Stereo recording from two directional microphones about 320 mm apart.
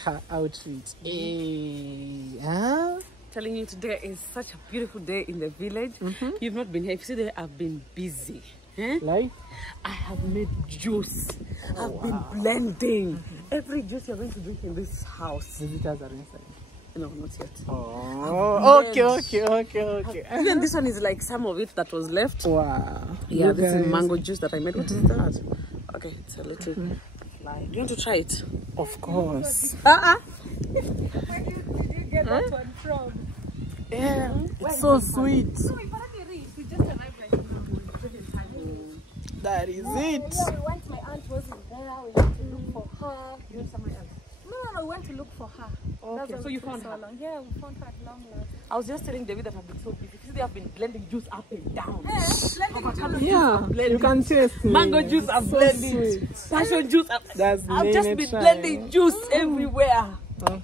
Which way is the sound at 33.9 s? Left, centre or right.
Centre.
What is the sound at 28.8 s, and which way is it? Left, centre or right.
Speech, centre.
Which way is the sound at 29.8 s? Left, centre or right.
Centre.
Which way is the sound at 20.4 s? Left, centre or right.
Centre.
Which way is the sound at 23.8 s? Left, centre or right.
Centre.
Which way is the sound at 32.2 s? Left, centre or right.
Centre.